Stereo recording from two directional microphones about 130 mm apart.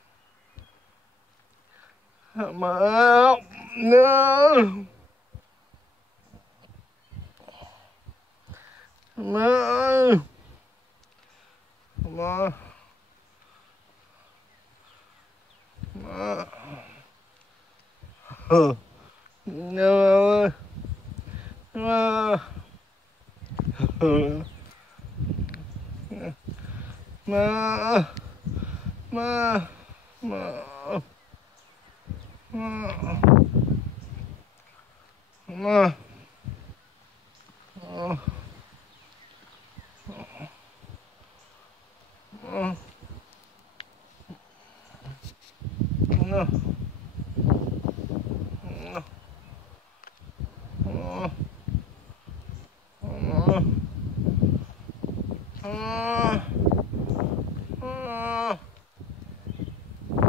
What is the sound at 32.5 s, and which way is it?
Speech, 10° right (ahead or behind).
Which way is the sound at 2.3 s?
10° right (ahead or behind).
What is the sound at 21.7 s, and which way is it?
Speech, 10° right (ahead or behind).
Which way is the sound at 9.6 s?
5° right (ahead or behind).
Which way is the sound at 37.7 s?
35° right (ahead or behind).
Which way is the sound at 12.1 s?
20° left (ahead or behind).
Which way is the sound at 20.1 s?
5° right (ahead or behind).